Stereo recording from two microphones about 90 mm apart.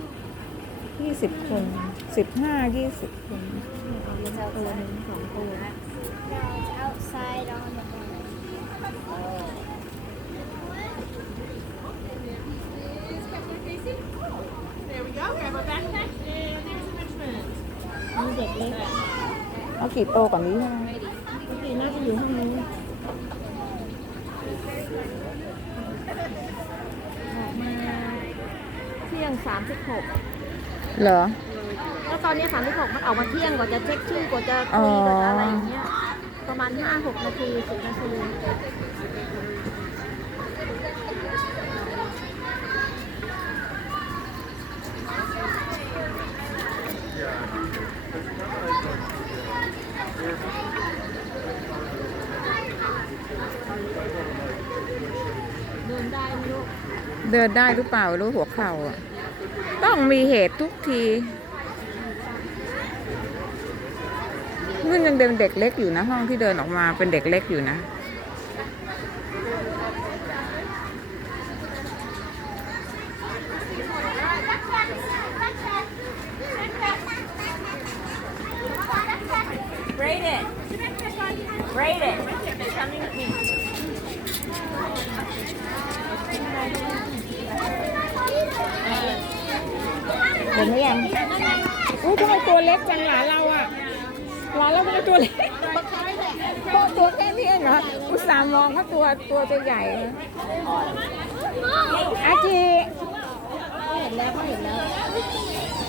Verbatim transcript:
ยี่สิบคนสิบห้ายี่สิบคนตัวหนึ่งสองตัว outside on the There we go. Grab a backpack and there's enrichment. นี่เด็กเล็กเอากี่โตกว่านี้ใช่ไหมโอเคน่าจะอยู่ห้องนี้เที่ยงสามสิบหกเหรอแล้วตอนนี้สามสิบหกมันออกมาเที่ยงกว่าจะเช็คชื่อกว่าจะคุยกันอะไรอย่างเงี้ยประมาณห้าหกนาทีสิบนาทีเดินได้ไหมลูกเดินได้หรือเปล่ารู้หัวเข่าอ่ะต้องมีเหตุทุกทีนี่ยังเดินเด็กเล็กอยู่นะห้องที่เดินออกมาเป็นเด็กเล็กอยู่นะBraid it. Braid it. They're coming with me. Được mấy anh? Ủa thôiตัวเล็กจังหลานเราอ่ะหลานเราเป็นตัวเล็กตัวตัวแค่นี้เองเหรออุตส่าห์มองเขาตัวตัวจะใหญ่อาจีเห็นแล้วเขาเห็นแล้ว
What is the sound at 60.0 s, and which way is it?
Speech, 90° left.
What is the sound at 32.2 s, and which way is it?
A woman's voice, 45° left (ahead or behind).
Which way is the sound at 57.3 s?
65° left (ahead or behind).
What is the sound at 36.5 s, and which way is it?
A woman's voice, 50° left (ahead or behind).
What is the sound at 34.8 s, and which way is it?
A woman's voice, 55° left (ahead or behind).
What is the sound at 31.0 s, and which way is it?
Speech, 55° left (ahead or behind).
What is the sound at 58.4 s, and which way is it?
Speech, 45° left (ahead or behind).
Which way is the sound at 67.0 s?
70° left (ahead or behind).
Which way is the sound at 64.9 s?
55° left (ahead or behind).